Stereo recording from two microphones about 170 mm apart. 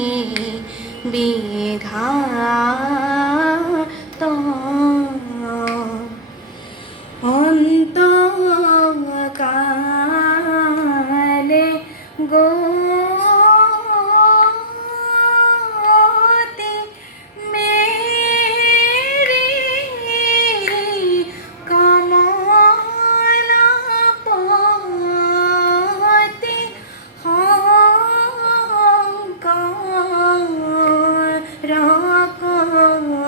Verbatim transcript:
বিধাতা অন্তকালে গতি মেরি কমলাপতি হংকার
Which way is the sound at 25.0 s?
65° left (ahead or behind).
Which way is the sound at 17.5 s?
55° left (ahead or behind).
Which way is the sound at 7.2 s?
35° left (ahead or behind).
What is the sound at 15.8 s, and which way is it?
Cat, 55° left (ahead or behind).